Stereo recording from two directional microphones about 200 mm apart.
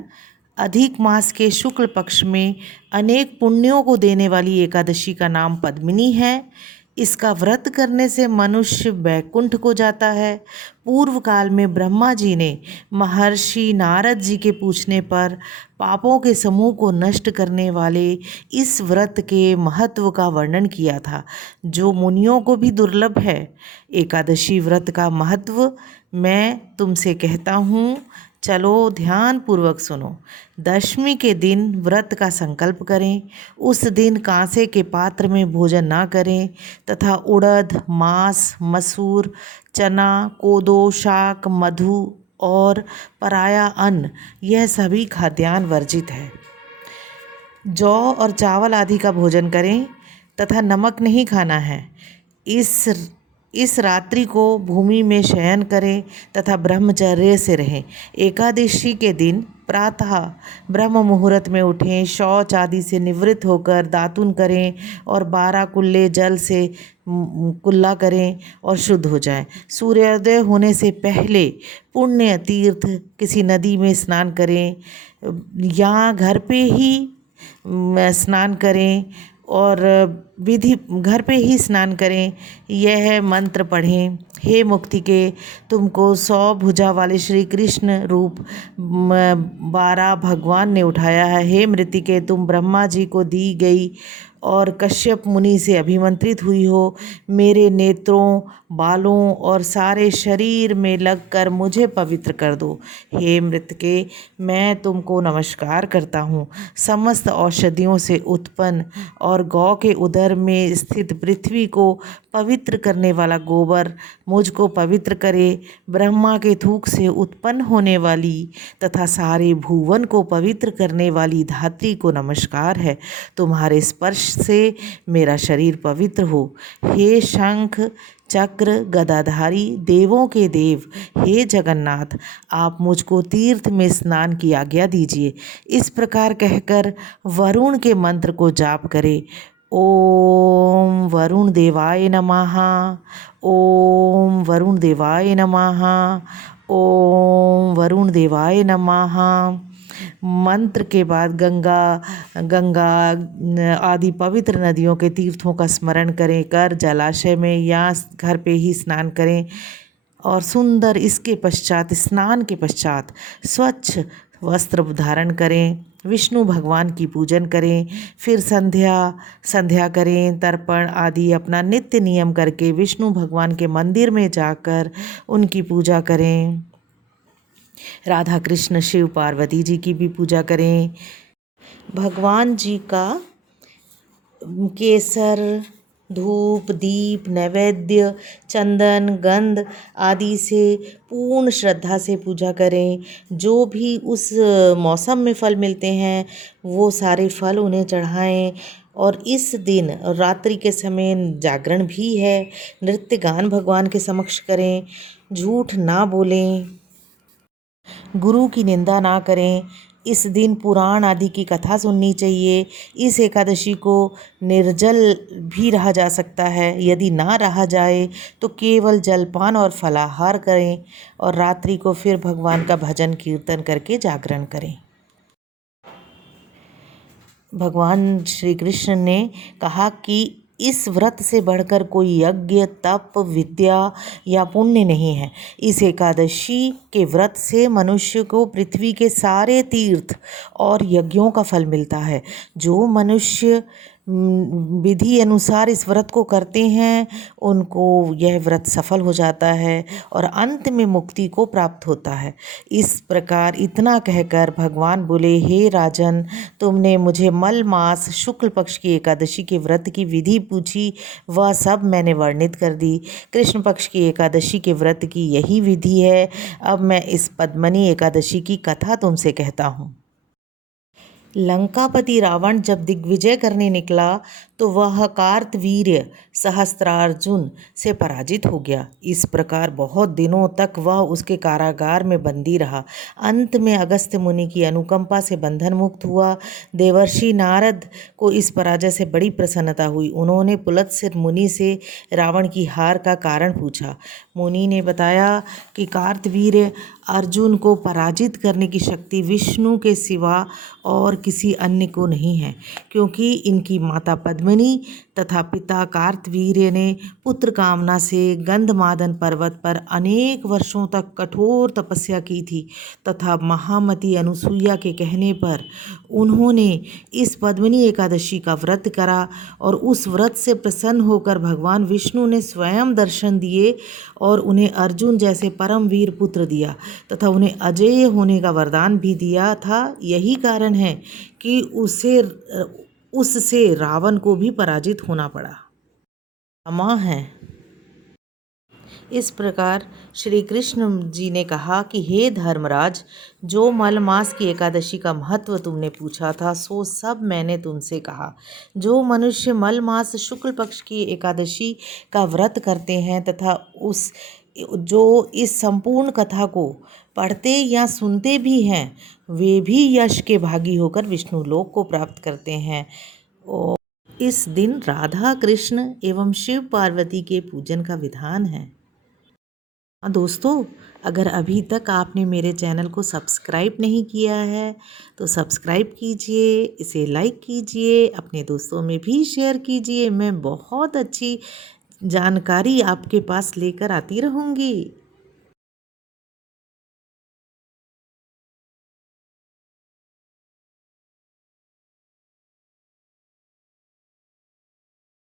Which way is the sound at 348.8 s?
20° right (ahead or behind).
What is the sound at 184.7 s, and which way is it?
Speech, 35° right (ahead or behind).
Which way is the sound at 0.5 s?
40° right (ahead or behind).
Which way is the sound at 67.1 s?
25° right (ahead or behind).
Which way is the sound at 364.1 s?
35° right (ahead or behind).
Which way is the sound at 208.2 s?
30° right (ahead or behind).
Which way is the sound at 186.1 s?
35° right (ahead or behind).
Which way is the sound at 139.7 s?
40° right (ahead or behind).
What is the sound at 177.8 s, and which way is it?
Speech, 40° right (ahead or behind).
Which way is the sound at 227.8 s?
30° right (ahead or behind).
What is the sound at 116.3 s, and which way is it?
A woman's voice, 40° right (ahead or behind).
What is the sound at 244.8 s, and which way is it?
Speech, 35° right (ahead or behind).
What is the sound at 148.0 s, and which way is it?
Speech, 40° right (ahead or behind).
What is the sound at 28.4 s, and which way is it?
A woman's voice, 40° right (ahead or behind).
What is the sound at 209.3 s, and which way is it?
A woman's voice, 30° right (ahead or behind).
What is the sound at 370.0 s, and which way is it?
A woman's voice, 30° right (ahead or behind).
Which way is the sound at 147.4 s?
30° right (ahead or behind).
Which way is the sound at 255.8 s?
35° right (ahead or behind).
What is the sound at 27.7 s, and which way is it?
Speech, 25° right (ahead or behind).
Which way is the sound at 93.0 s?
35° right (ahead or behind).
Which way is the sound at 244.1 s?
20° right (ahead or behind).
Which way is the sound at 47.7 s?
35° right (ahead or behind).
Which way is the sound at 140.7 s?
25° right (ahead or behind).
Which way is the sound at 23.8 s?
45° right (ahead or behind).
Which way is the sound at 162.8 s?
40° right (ahead or behind).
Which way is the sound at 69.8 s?
35° right (ahead or behind).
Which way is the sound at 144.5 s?
40° right (ahead or behind).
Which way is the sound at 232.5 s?
35° right (ahead or behind).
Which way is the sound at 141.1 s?
40° right (ahead or behind).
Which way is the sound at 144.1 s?
25° right (ahead or behind).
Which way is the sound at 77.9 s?
40° right (ahead or behind).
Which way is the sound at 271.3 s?
35° right (ahead or behind).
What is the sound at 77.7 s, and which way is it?
Speech, 25° right (ahead or behind).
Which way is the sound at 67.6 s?
35° right (ahead or behind).